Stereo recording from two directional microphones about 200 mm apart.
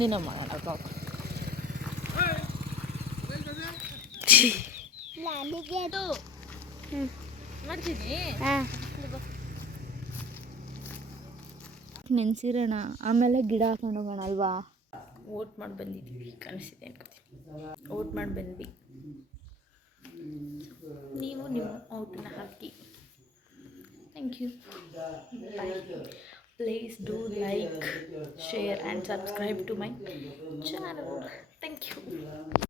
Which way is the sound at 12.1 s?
35° right (ahead or behind).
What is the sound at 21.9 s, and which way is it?
Speech, 5° right (ahead or behind).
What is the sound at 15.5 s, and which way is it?
Speech, 5° left (ahead or behind).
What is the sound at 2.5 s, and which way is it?
Vehicle, 25° right (ahead or behind).